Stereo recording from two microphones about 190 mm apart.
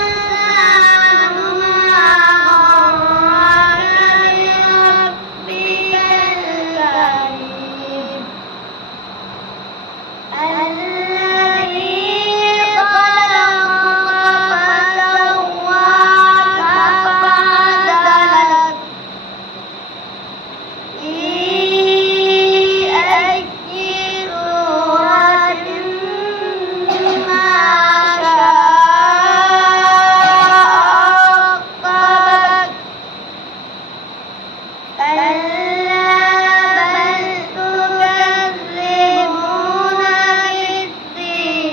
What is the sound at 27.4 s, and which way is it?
Child singing, 5° right (ahead or behind).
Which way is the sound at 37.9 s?
Centre (ahead or behind).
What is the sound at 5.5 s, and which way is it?
Music, 50° right (ahead or behind).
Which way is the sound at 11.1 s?
15° right (ahead or behind).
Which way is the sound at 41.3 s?
Centre (ahead or behind).